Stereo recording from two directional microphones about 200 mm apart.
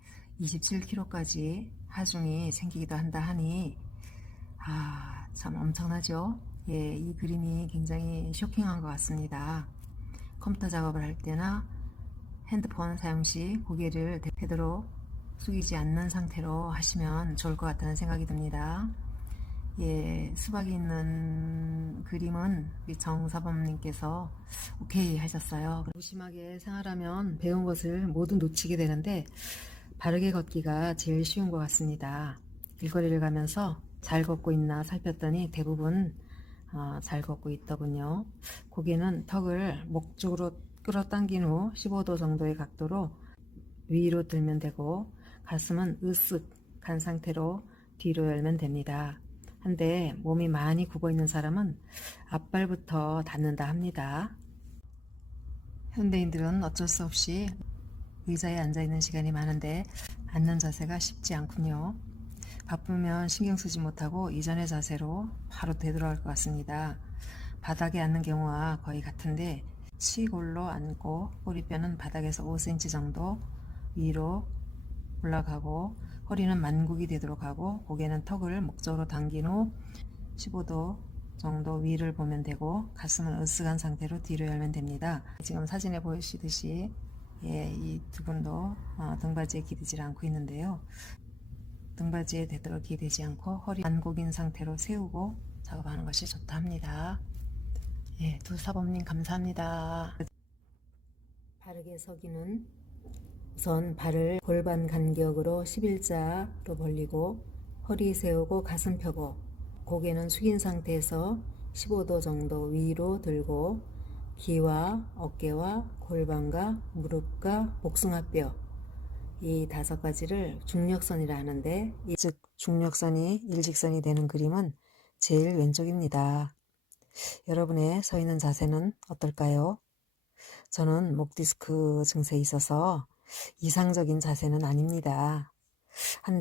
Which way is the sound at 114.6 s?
30° left (ahead or behind).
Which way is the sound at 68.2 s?
Centre (ahead or behind).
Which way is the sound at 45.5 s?
10° right (ahead or behind).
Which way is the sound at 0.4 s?
5° left (ahead or behind).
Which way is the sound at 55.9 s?
Centre (ahead or behind).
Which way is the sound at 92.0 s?
Centre (ahead or behind).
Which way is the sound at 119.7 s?
30° left (ahead or behind).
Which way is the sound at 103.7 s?
25° left (ahead or behind).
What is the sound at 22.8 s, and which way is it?
A woman's voice, 10° left (ahead or behind).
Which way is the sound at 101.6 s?
25° left (ahead or behind).